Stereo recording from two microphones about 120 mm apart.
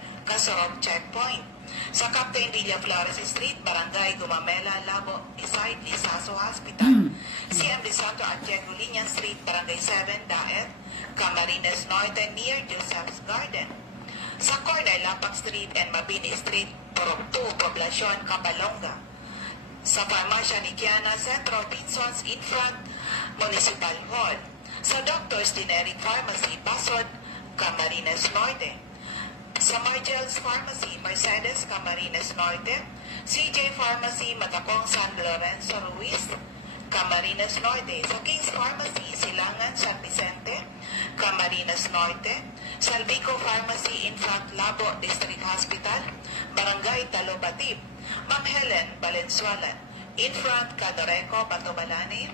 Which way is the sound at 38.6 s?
55° left (ahead or behind).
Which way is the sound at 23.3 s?
55° left (ahead or behind).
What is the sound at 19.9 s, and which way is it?
Speech, 55° left (ahead or behind).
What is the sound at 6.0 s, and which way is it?
Speech, 55° left (ahead or behind).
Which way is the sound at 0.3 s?
55° left (ahead or behind).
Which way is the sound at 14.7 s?
55° left (ahead or behind).